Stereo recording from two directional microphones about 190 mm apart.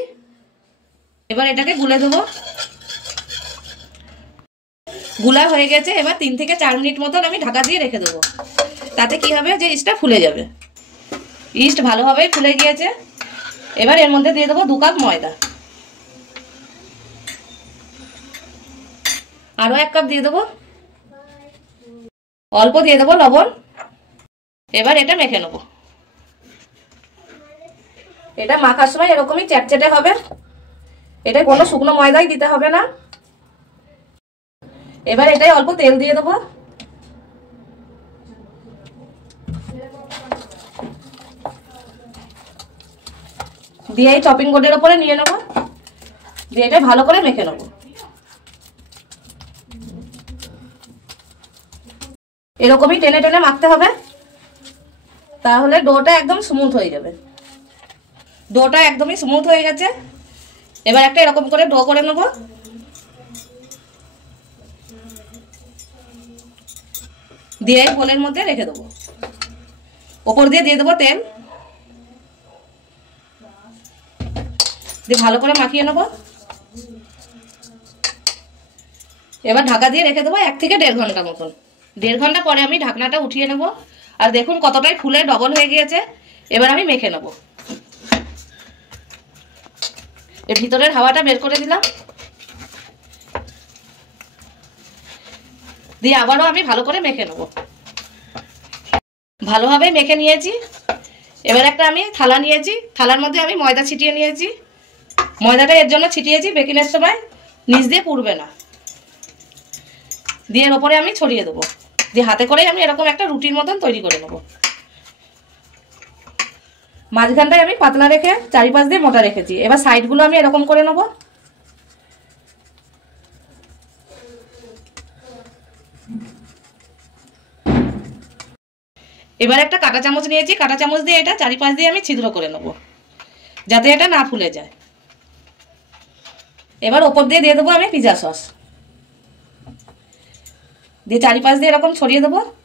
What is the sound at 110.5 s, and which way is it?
A woman's voice, 50° right (ahead or behind).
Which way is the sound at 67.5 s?
50° right (ahead or behind).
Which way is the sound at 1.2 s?
45° right (ahead or behind).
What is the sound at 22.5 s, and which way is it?
A woman's voice, 50° right (ahead or behind).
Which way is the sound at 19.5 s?
35° right (ahead or behind).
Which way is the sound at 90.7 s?
50° right (ahead or behind).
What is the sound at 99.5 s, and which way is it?
A woman's voice, 50° right (ahead or behind).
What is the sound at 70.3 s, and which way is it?
Speech, 50° right (ahead or behind).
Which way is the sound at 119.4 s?
50° right (ahead or behind).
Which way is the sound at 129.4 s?
45° right (ahead or behind).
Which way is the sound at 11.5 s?
50° right (ahead or behind).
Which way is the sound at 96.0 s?
55° right (ahead or behind).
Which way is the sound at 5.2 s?
45° right (ahead or behind).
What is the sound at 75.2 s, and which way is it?
A woman's voice, 50° right (ahead or behind).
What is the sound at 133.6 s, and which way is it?
A woman's voice, 50° right (ahead or behind).